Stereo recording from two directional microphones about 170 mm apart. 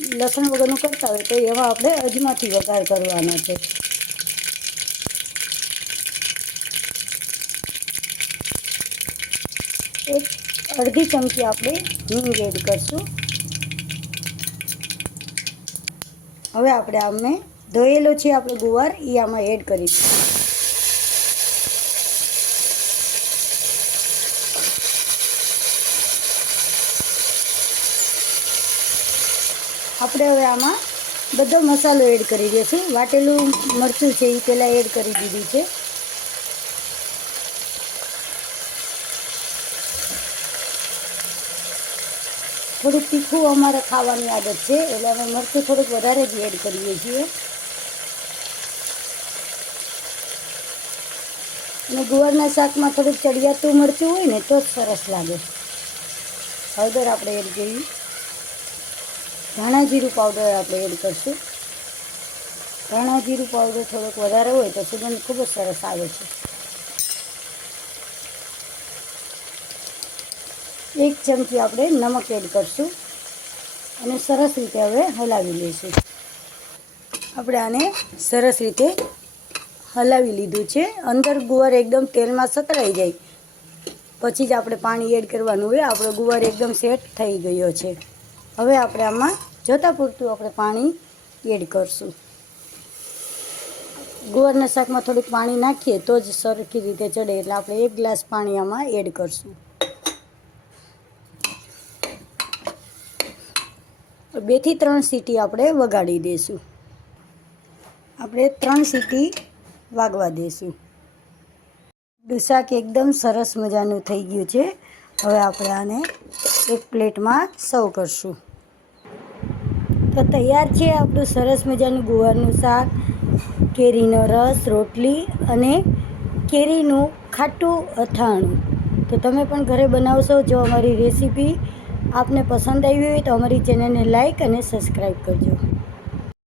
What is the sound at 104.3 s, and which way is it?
Speech, 20° left (ahead or behind).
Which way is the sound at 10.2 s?
20° right (ahead or behind).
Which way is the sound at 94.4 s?
25° left (ahead or behind).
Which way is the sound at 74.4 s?
25° left (ahead or behind).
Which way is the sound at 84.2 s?
5° left (ahead or behind).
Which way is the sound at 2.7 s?
35° left (ahead or behind).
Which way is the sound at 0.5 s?
10° right (ahead or behind).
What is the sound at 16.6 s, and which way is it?
A woman's voice, 35° left (ahead or behind).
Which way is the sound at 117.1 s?
15° left (ahead or behind).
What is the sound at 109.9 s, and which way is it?
Speech, 20° left (ahead or behind).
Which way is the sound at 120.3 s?
15° left (ahead or behind).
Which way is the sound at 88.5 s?
15° left (ahead or behind).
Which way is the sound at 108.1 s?
25° left (ahead or behind).